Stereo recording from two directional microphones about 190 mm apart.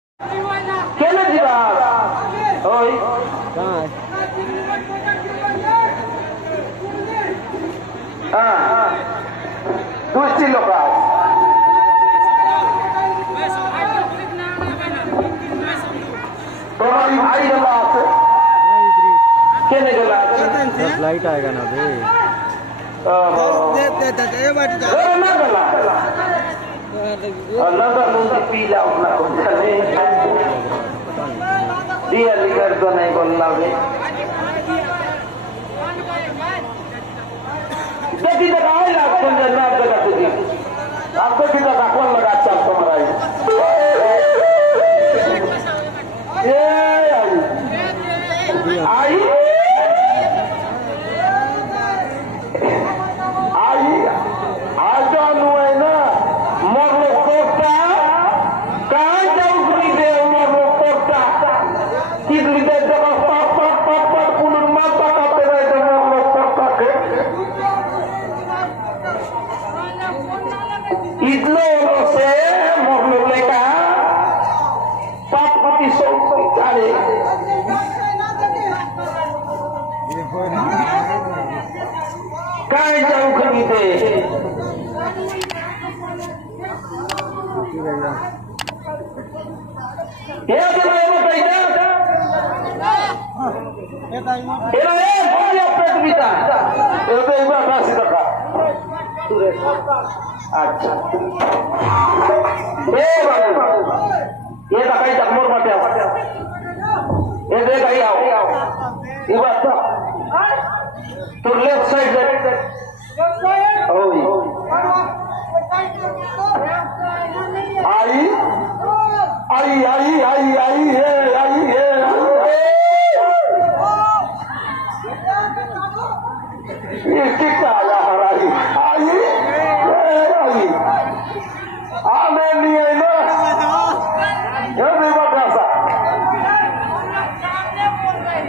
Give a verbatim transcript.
কেনে দিবা ওই হ্যাঁ দুইটি লোক তোমার ভাই গেলা আছে কেনে গেলা लाइट आएगा ना बे दे दे दे ये बात जा ना गला अल्लाह का मुंह पीला अपना कौन सा नहीं दिया लिखकर तो नहीं बोलना बे देखी तो कहाँ है आप कौन जानना आप जगह से दी आपको कितना काकवन लगा अच्छा तुम्हारा ये आई अच्छा ये ये कहीं तकमोर मत आओ ये दे कहीं आओ ये बात तो लेफ्ट साइड ओ आई आई आई आई आई है आई है ये कितना आया हराई आई आई आने लिए ना ये भी बता सा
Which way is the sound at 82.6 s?
25° right (ahead or behind).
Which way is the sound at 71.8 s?
30° right (ahead or behind).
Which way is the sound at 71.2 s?
30° right (ahead or behind).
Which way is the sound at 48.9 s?
35° right (ahead or behind).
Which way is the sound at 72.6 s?
30° right (ahead or behind).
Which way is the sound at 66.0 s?
15° right (ahead or behind).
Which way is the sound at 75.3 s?
30° right (ahead or behind).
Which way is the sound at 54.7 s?
30° right (ahead or behind).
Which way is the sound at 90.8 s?
35° right (ahead or behind).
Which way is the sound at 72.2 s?
45° right (ahead or behind).